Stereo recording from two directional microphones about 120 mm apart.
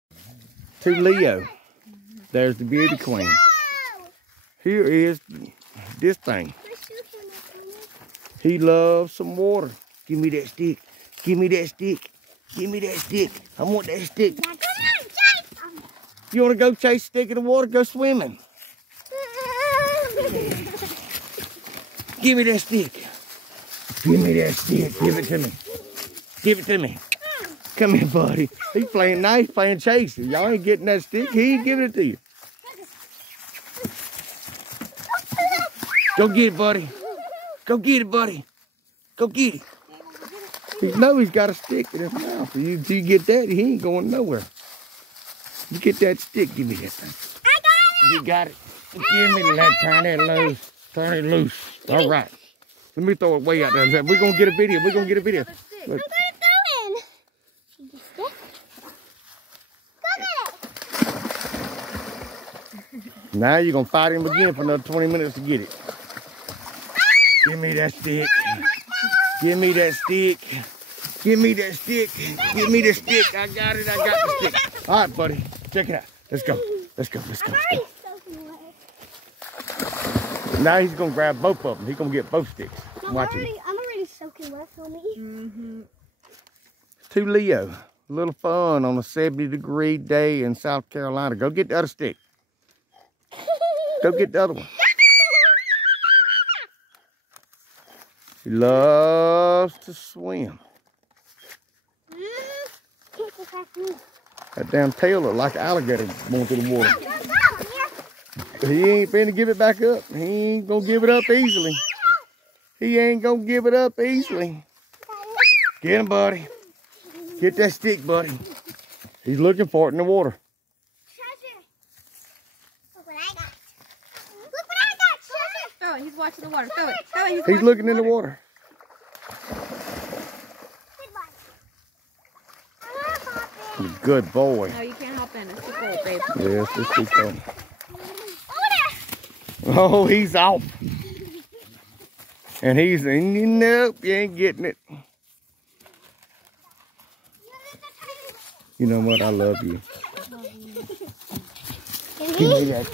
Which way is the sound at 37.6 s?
40° right (ahead or behind).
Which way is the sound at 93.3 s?
40° right (ahead or behind).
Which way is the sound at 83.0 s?
10° right (ahead or behind).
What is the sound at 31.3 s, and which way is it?
Speech, 90° right.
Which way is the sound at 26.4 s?
50° right (ahead or behind).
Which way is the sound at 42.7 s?
90° right.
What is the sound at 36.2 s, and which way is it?
Speech, 45° right (ahead or behind).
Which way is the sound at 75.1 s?
70° right (ahead or behind).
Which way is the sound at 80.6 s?
30° right (ahead or behind).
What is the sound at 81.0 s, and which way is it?
Speech, 15° right (ahead or behind).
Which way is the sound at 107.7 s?
15° right (ahead or behind).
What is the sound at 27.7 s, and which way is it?
Speech, 90° right.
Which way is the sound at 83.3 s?
75° right (ahead or behind).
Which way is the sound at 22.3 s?
35° right (ahead or behind).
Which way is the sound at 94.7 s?
90° right.